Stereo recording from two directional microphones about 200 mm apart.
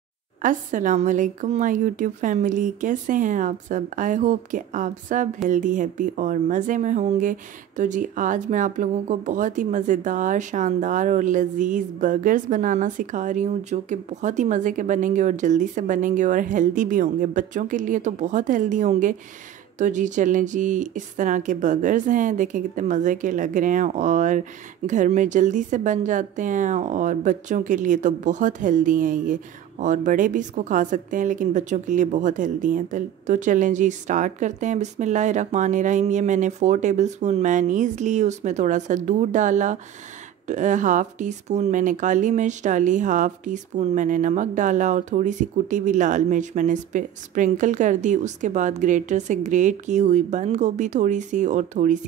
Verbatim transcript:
अस्सलाम वालेकुम my YouTube family, कैसे हैं आप सब। आई होप कि आप सब हेल्दी हैप्पी और मज़े में होंगे। तो जी आज मैं आप लोगों को बहुत ही मज़ेदार, शानदार और लजीज़ बर्गर्स बनाना सिखा रही हूँ, जो कि बहुत ही मज़े के बनेंगे और जल्दी से बनेंगे और हेल्दी भी होंगे। बच्चों के लिए तो बहुत हेल्दी होंगे। तो जी चलें जी, इस तरह के बर्गर्स हैं, देखें कितने मज़े के लग रहे हैं और घर में जल्दी से बन जाते हैं और बच्चों के लिए तो बहुत हेल्दी हैं ये, और बड़े भी इसको खा सकते हैं, लेकिन बच्चों के लिए बहुत हेल्दी हैं। तो, तो चलें जी स्टार्ट करते हैं। बिस्मिल्लाहिर्रहमानिर्रहीम। ये मैंने फ़ोर टेबलस्पून मेयोनीज़ ली, उसमें थोड़ा सा दूध डाला, हाफ़ टी स्पून मैंने काली मिर्च डाली, हाफ़ टी स्पून मैंने नमक डाला और थोड़ी सी कुटी हुई लाल मिर्च मैंने स्प्रिंकल कर दी। उसके बाद ग्रेटर से ग्रेट की हुई बंद गोभी थोड़ी सी और थोड़ी सी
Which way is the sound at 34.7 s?
35° right (ahead or behind).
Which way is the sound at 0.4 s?
40° right (ahead or behind).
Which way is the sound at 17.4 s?
40° right (ahead or behind).